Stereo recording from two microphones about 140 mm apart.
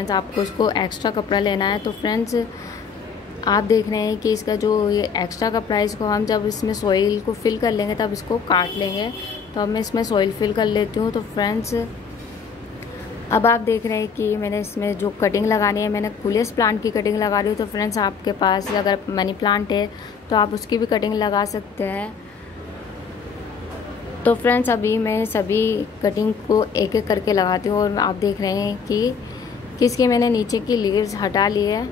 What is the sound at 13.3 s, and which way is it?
A woman's voice, 20° left (ahead or behind).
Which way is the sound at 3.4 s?
25° left (ahead or behind).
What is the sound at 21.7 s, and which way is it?
A woman's voice, 15° left (ahead or behind).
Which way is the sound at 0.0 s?
30° left (ahead or behind).